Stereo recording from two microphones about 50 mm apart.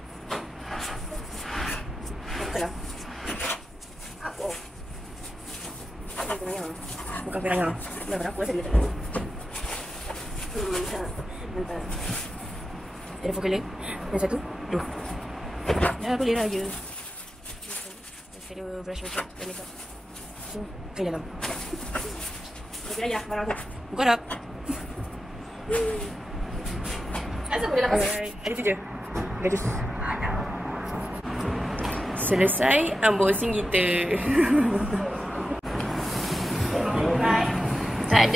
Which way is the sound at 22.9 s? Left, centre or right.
Centre.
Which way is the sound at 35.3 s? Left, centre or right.
Centre.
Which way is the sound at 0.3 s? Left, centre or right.
Centre.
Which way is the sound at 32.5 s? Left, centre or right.
Right.